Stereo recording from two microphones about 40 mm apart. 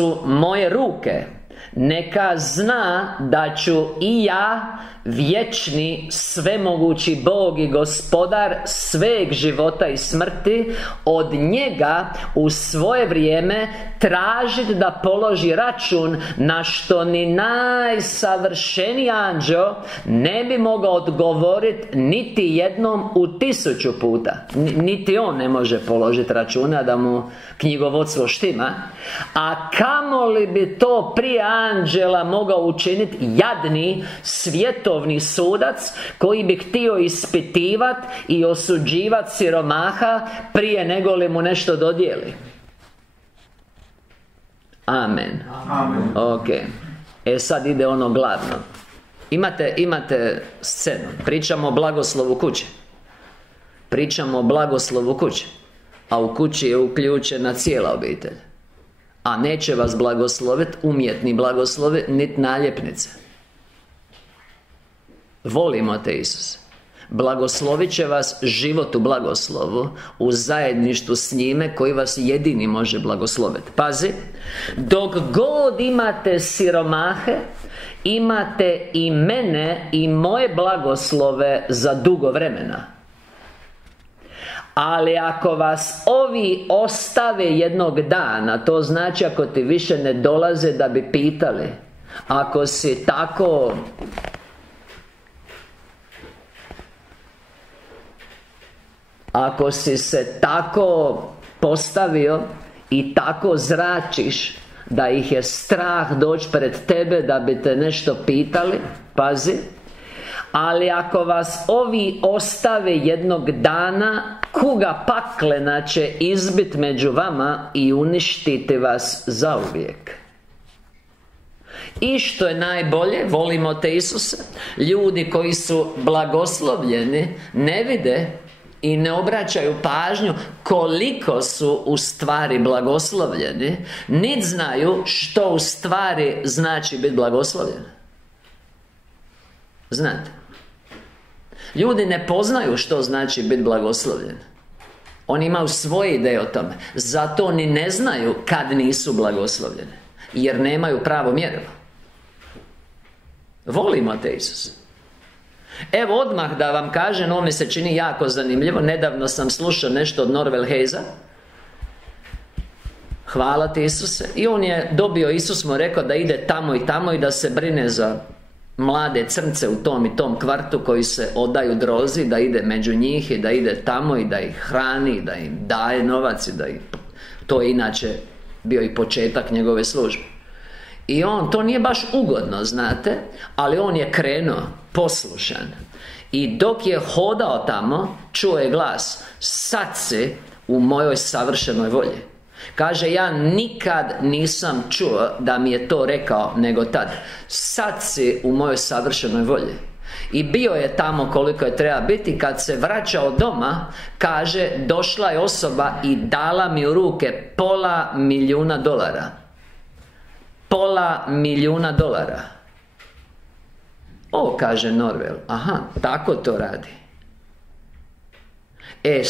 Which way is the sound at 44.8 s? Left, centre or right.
Centre.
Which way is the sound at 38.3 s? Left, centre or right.
Centre.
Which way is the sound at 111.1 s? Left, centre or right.
Centre.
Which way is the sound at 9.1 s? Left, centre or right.
Centre.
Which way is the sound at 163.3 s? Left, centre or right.
Centre.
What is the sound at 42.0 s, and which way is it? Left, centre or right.
A man's voice, left.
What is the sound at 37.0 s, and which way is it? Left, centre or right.
A woman's voice, centre.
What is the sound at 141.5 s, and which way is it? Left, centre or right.
Speech, centre.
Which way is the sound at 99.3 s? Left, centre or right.
Centre.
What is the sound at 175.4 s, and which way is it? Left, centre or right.
A man's voice, centre.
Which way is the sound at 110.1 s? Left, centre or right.
Centre.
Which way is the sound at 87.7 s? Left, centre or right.
Centre.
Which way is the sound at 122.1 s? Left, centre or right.
Centre.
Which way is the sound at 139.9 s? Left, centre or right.
Centre.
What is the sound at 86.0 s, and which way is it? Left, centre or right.
Speech, centre.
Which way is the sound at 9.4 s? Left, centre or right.
Centre.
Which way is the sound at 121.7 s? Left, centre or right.
Centre.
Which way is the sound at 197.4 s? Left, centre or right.
Centre.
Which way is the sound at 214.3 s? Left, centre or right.
Centre.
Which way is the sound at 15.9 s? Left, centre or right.
Left.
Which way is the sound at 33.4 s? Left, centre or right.
Centre.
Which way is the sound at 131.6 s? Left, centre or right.
Centre.